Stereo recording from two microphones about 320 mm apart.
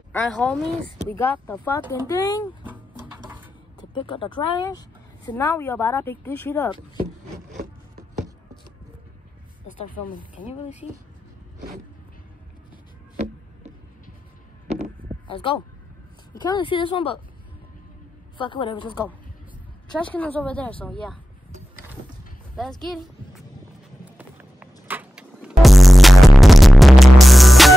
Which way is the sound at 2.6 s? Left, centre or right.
Centre.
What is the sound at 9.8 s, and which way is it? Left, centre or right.
Speech, left.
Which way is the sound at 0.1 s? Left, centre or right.
Centre.